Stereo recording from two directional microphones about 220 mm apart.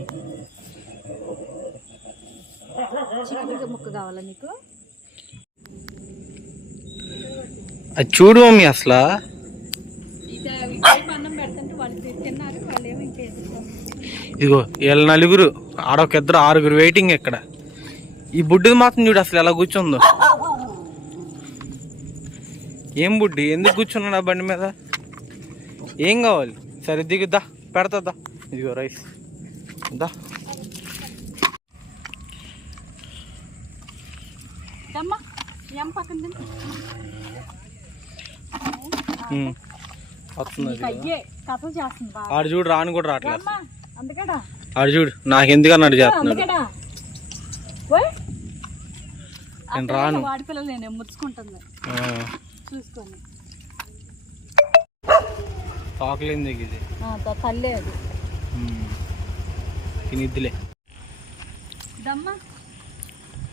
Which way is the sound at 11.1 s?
25° left (ahead or behind).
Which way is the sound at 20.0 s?
20° right (ahead or behind).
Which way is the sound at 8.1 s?
5° right (ahead or behind).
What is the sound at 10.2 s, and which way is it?
Bow-wow, 25° left (ahead or behind).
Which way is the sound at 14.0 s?
10° right (ahead or behind).